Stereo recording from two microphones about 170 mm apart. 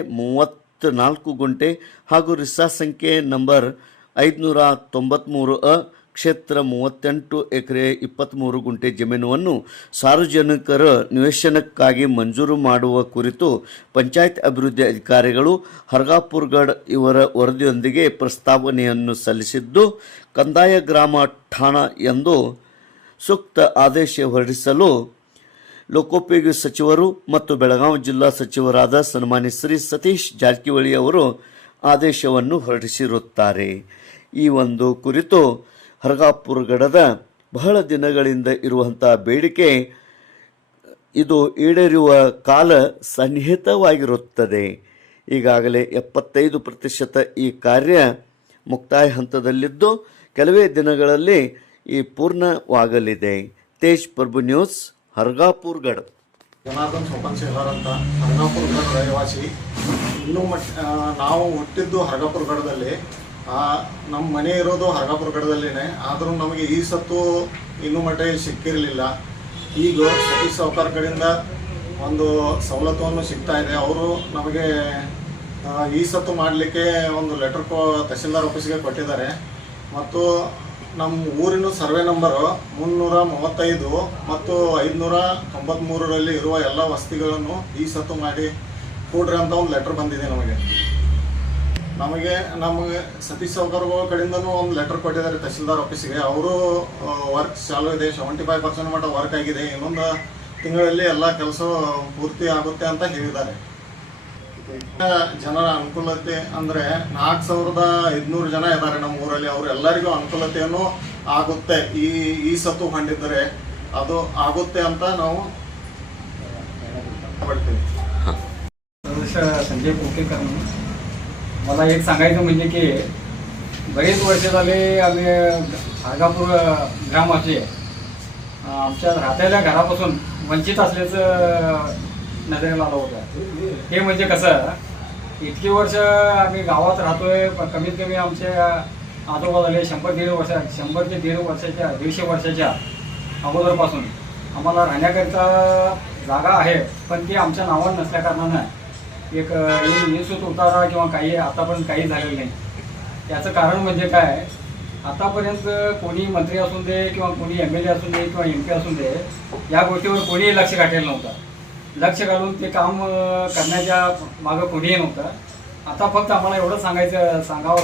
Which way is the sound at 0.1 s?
45° left (ahead or behind).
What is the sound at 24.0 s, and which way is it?
A man's voice, 45° left (ahead or behind).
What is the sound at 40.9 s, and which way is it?
Speech, 45° left (ahead or behind).